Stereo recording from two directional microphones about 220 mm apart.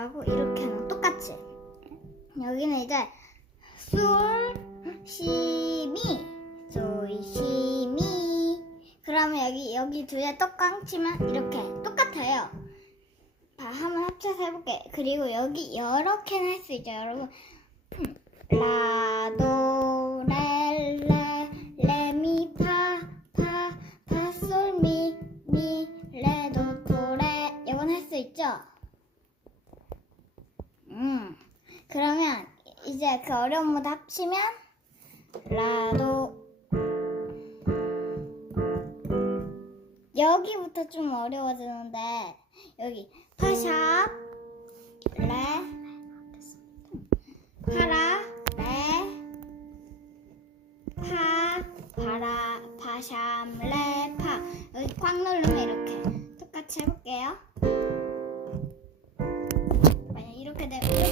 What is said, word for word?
하고 이렇게 하는 거 똑같이. 여기는 이제 솔, 시, 미, 솔, 시, 미. 그러면 여기 여기 두 개 똑같 치면 이렇게 똑같아요. 다 한번 합쳐서 해볼게. 그리고 여기 이렇게는 할 수 있죠, 여러분. 라, 도, 레, 레, 레, 미, 파, 파, 파, 솔, 미, 미, 레, 도, 도, 레. 이건 할 수 있죠? 음. 그러면 이제 그 어려운 모드 합치면 라, 도. 여기부터 좀 어려워지는데 여기 파샵, 레, 파라, 레, 파, 파라, 파샵, 레, 파. 여기 꽉 누르면 이렇게 똑같이 해볼게요. 만약 이렇게 되면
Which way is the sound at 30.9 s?
15° left (ahead or behind).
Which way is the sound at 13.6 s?
15° left (ahead or behind).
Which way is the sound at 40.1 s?
25° left (ahead or behind).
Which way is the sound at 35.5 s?
25° left (ahead or behind).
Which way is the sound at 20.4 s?
20° left (ahead or behind).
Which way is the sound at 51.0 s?
30° left (ahead or behind).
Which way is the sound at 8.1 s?
25° left (ahead or behind).